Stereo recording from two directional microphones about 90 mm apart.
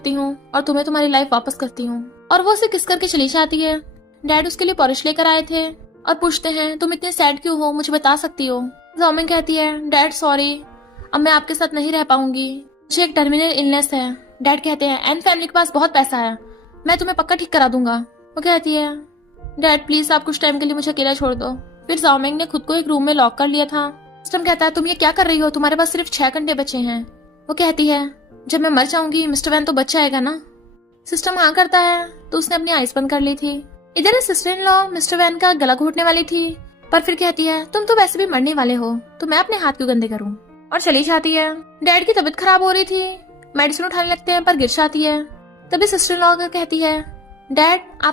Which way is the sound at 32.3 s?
40° left (ahead or behind).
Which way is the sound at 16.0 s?
50° left (ahead or behind).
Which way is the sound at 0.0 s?
40° left (ahead or behind).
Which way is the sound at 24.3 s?
40° left (ahead or behind).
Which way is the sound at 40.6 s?
25° left (ahead or behind).